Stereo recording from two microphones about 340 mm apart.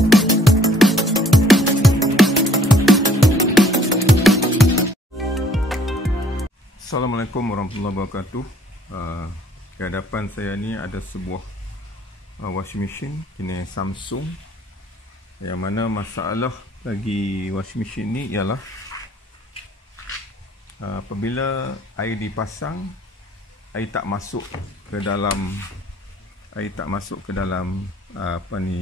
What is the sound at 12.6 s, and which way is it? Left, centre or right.
Speech, centre.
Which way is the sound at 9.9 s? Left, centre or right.
Centre.